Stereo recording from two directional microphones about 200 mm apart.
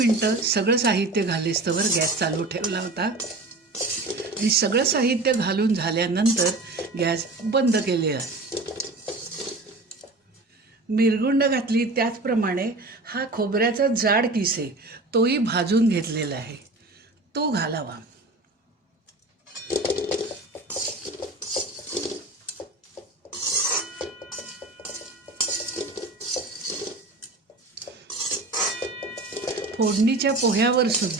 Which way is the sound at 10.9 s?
50° right (ahead or behind).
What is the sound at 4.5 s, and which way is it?
Speech, 55° right (ahead or behind).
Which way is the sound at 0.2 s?
55° right (ahead or behind).